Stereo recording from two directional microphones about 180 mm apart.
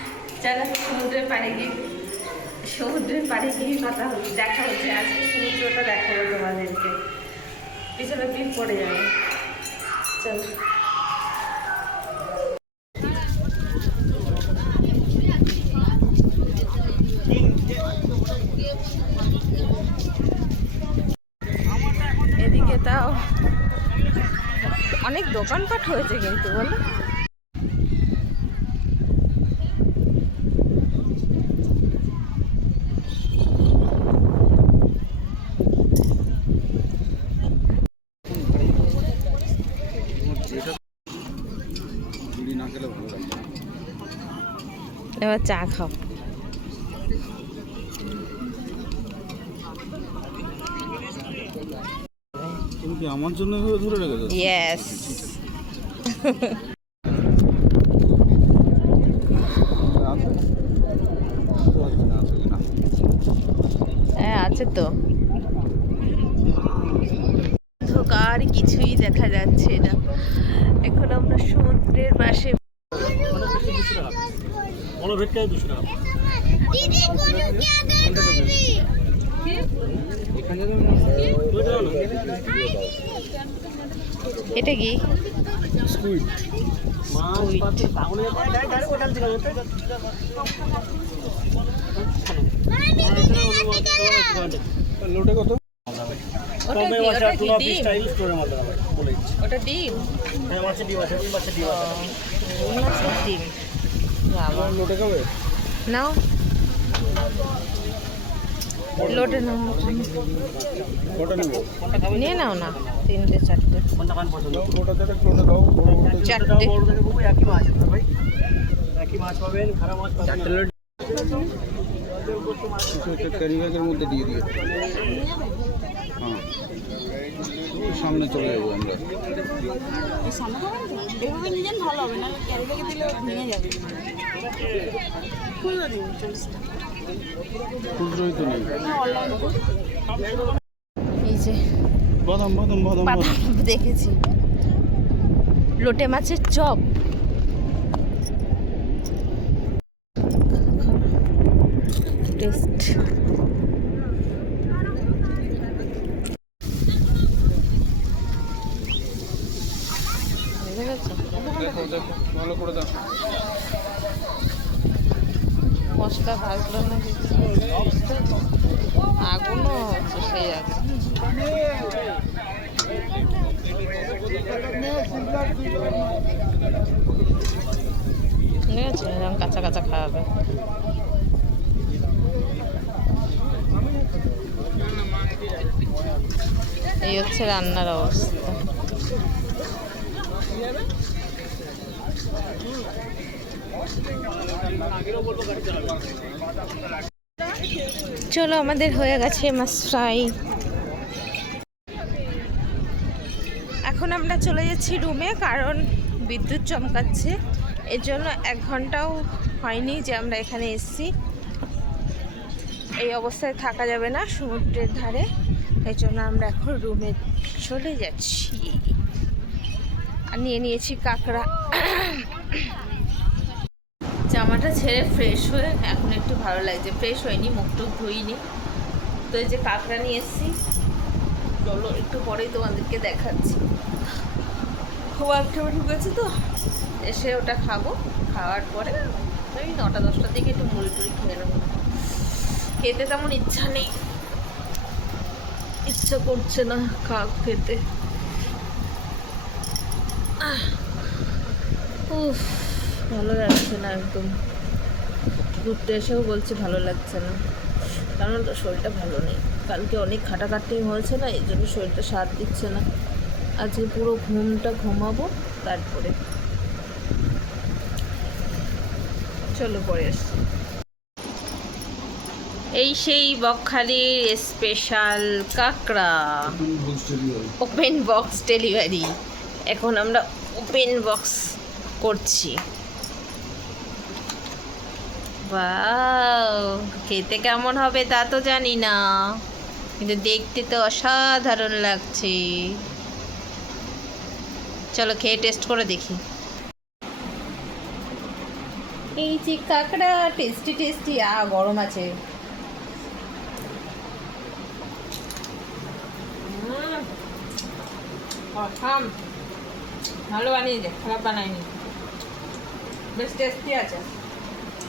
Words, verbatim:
চলো সমুদ্রের পাড়ে গিয়ে সমুদ্রের পাড়ে গিয়ে কথা হচ্ছে, দেখা হচ্ছে। আজকে সমুদ্রটা দেখাবো তোমাদেরকে, পিছনে পিঠ পড়ে যাবে। চলো এদিকে তাও অনেক দোকানপাট হয়েছে কিন্তু বলো। এবার চা খাও। আমার জন্য ধরে রেখেছো? ইয়েস। হ্যাঁ আছে তো, অন্ধকার কিছুই দেখা যাচ্ছে না। এখন আমরা সমুদ্রের পাশে। এটা কি? ওটা ডিম? নাও লোটে নাও, নিয়ে নাও না। তিনটে চারটে চারটে ক্যারিব্যাগের মধ্যে দিয়ে দিয়ে হ্যাঁ সামনে চলে যাবো আমরা। এভাবে নিয়ে ভালো হবে না, ক্যারিব্যাগে দিলে ভেঙে যাবে। খুচরোই তো নেই। এই যে বাদাম বাদাম বাদাম দেখেছি, লোটে মাছের চপ। টেস্ট ভালো করে দাও। মশলা ভাজলো না, আগুনও হচ্ছে সেই আগে। ঠিক আছে, এরকম কাঁচা কাঁচা খাওয়াবে। এই হচ্ছে রান্নার অবস্থা। চলো, আমাদের হয়ে গেছে মাছ ফ্রাই। এখন আমরা চলে যাচ্ছি রুমে, কারণ বিদ্যুৎ চমকাচ্ছে। এর জন্য এক ঘন্টাও হয়নি যে আমরা এখানে এসেছি। এই অবস্থায় থাকা যাবে না সমুদ্রের ধারে, এই জন্য আমরা এখন রুমে চলে যাচ্ছি। আর নিয়ে নিয়েছি কাঁকড়া। জামাটা ছেড়ে ফ্রেশ হয়ে এখন একটু ভালো লাগছে। ফ্রেশ হয়নি, মুখ টুক ধুইনি। তো এই যে কাঁকড়া নিয়ে এসেছি, চলো একটু পরেই তোমাদেরকে দেখাচ্ছি। খাবার খেয়ে ঢুকেছে তো, এসে ওটা খাবো। খাওয়ার পরে ওই নটা দশটার দিকে একটু মুড়ি টুড়ি খেয়ে নেবো। খেতে তেমন ইচ্ছা নেই, ইচ্ছা করছে না খাওয়া খেতে। উফ, ভালো লাগছে না একদম। ঘুরতে এসেও বলছে ভালো লাগছে না, কারণ তো শরীরটা ভালো নেই। কালকে অনেক খাটাখাটি হয়েছে না, এই জন্য শরীরটা সাথ দিচ্ছে না। আজকে পুরো ঘুমটা ঘুমাবো, তারপরে চলো পরে আসছি। এই সেই বকখালির স্পেশাল কাঁকড়া, ওপেন বক্স ডেলিভারি। এখন আমরা ওপেন বক্স করছি। বাহ, খেতে কেমন হবে তা তো জানি না, কিন্তু দেখতে তো অসাধারণ লাগছে। চলো খেয়ে টেস্ট করে দেখি। এই যে কাঁকড়া, টেস্টি টেস্টি। আ গরম আছে। ভালো বানিয়েছে, খারাপ বানায়নি, বেশ টেস্টি আছে।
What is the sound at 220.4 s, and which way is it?
Speech, 5° left (ahead or behind).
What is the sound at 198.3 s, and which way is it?
A woman's voice, centre (ahead or behind).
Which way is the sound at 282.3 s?
5° right (ahead or behind).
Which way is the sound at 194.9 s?
45° left (ahead or behind).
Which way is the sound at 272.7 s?
5° right (ahead or behind).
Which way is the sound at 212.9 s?
5° left (ahead or behind).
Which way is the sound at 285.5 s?
5° right (ahead or behind).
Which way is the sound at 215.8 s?
5° left (ahead or behind).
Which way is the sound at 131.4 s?
25° left (ahead or behind).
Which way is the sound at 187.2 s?
Centre (ahead or behind).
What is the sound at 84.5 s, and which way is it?
Speech, 5° left (ahead or behind).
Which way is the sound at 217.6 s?
Centre (ahead or behind).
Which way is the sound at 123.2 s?
60° left (ahead or behind).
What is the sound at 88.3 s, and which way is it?
Speech, 40° left (ahead or behind).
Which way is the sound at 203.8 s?
Centre (ahead or behind).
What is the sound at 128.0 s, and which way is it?
Speech, 60° left (ahead or behind).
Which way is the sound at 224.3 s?
5° left (ahead or behind).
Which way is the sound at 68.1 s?
Centre (ahead or behind).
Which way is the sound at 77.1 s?
60° left (ahead or behind).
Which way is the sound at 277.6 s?
Centre (ahead or behind).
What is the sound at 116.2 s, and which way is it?
Speech, 5° right (ahead or behind).